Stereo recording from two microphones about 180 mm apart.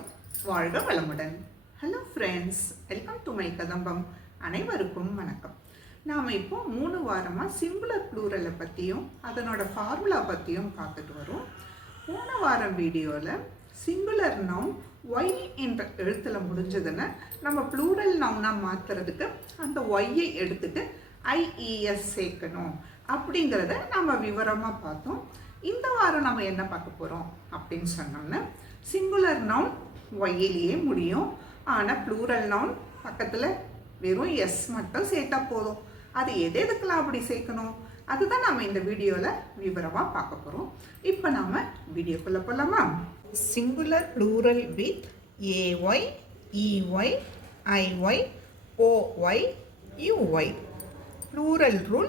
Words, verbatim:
வாழ்க வளமுடன். Hello friends, welcome to my கதம்பம். அனைவருக்கும் வணக்கம். நாம் இப்போ மூணு வாரமாக சிங்குலர் ப்ளூரலை பற்றியும் அதனோட ஃபார்முலா பற்றியும் பார்த்துட்டு வரோம். போன வாரம் வீடியோவில் சிங்குலர் நவுன் ஒய் என்ற எழுத்தில் முடிஞ்சதுன்னு நம்ம ப்ளூரல் நவுனாக மாற்றுறதுக்கு அந்த ஒய்யை எடுத்துகிட்டு ஐஇஎஸ் சேர்க்கணும் அப்படிங்கிறத நம்ம விவரமாக பார்த்தோம். இந்த வாரம் நம்ம என்ன பார்க்க போகிறோம் அப்படின்னு சொன்னோம்னா, சிங்குலர் நவுன் ஒய்யிலேயே முடியும், ஆனால் ப்ளூரல் நவுன் பக்கத்தில் வெறும் எஸ் மட்டும் சேர்த்தா போதும். அது எது எதுக்கெல்லாம் அப்படி சேர்க்கணும் அதுதான் நம்ம இந்த வீடியோவில் விவரமாக பார்க்க போகிறோம். இப்போ நாம் வீடியோக்குள்ளே போகலாமா? Singular plural with AY, EY, ஐஒய், ஓஒய், UY. Plural rule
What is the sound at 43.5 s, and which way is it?
A woman's voice, 50° left (ahead or behind).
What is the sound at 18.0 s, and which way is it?
A woman's voice, 5° left (ahead or behind).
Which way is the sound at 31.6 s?
5° left (ahead or behind).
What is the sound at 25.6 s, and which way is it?
A woman's voice, 5° left (ahead or behind).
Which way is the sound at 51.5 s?
50° left (ahead or behind).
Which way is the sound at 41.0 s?
5° left (ahead or behind).